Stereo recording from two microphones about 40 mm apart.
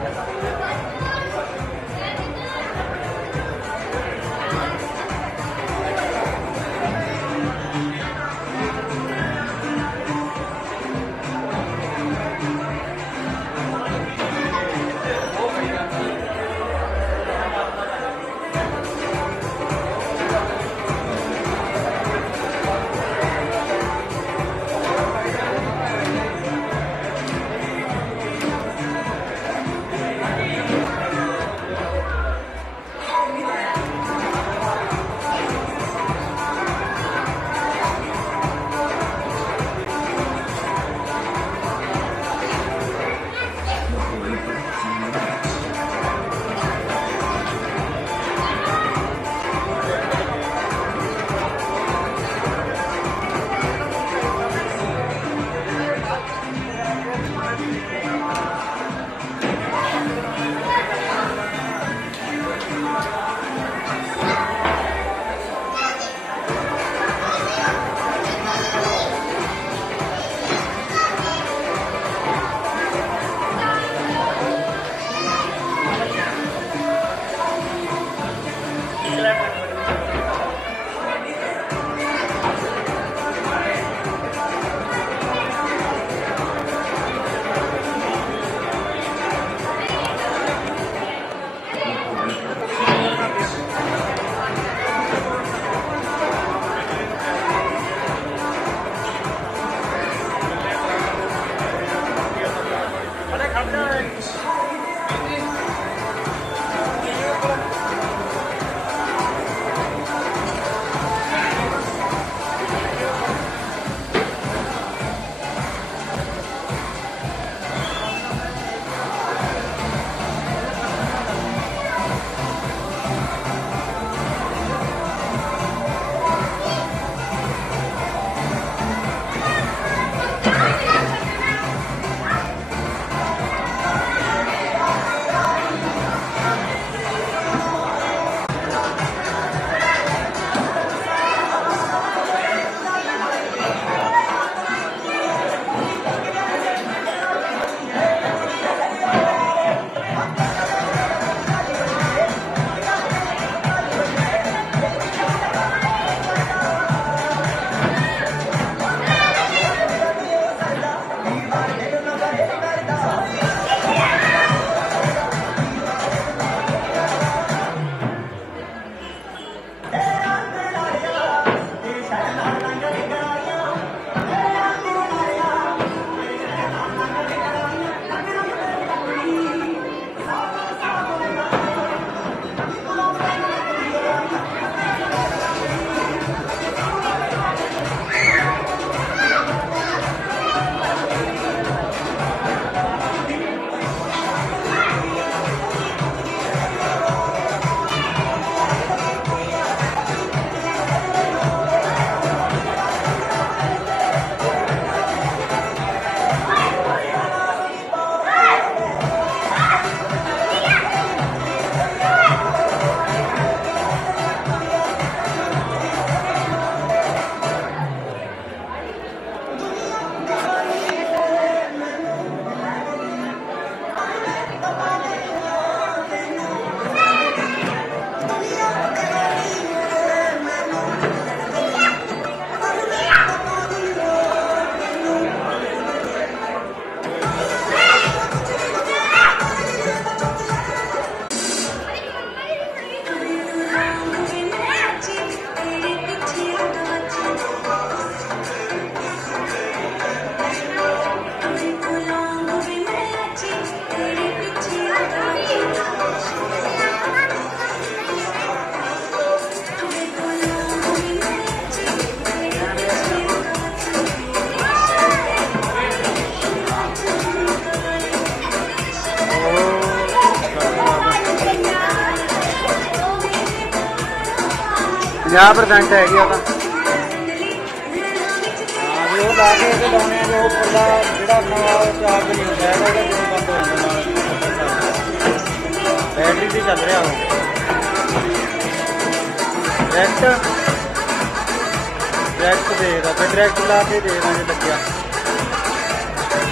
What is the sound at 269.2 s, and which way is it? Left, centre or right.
Music, centre.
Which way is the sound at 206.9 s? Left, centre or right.
Centre.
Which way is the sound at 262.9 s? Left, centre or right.
Centre.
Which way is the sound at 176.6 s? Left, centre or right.
Centre.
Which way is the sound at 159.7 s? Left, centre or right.
Centre.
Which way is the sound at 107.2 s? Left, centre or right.
Centre.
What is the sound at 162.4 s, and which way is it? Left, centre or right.
Music, centre.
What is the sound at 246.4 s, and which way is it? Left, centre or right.
Music, centre.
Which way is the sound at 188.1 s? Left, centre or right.
Centre.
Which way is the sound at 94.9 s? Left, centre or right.
Centre.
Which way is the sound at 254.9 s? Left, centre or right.
Centre.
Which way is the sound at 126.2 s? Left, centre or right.
Centre.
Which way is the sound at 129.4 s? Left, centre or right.
Centre.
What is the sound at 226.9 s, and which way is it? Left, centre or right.
Music, centre.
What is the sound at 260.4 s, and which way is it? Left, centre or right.
Music, centre.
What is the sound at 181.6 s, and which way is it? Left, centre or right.
Music, centre.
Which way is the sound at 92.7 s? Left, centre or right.
Centre.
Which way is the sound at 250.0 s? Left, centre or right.
Centre.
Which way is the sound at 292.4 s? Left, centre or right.
Centre.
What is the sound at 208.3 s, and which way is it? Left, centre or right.
Music, centre.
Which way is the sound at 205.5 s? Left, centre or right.
Centre.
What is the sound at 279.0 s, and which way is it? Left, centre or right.
Speech, centre.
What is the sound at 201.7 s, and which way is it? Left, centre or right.
Music, centre.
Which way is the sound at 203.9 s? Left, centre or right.
Centre.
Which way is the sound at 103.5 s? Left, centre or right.
Centre.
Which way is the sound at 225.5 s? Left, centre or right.
Centre.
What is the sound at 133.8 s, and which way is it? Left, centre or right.
Music, centre.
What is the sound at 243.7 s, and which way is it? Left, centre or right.
Music, centre.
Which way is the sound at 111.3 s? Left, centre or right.
Centre.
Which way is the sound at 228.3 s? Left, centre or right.
Centre.